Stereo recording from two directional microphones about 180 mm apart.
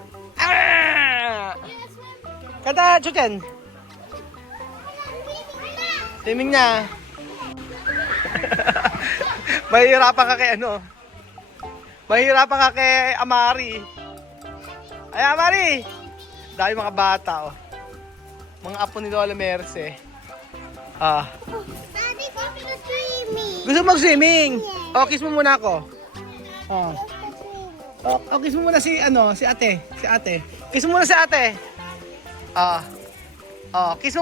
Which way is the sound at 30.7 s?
40° right (ahead or behind).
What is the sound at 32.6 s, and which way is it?
A man's voice, 20° right (ahead or behind).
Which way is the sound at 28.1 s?
65° right (ahead or behind).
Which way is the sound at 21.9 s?
50° right (ahead or behind).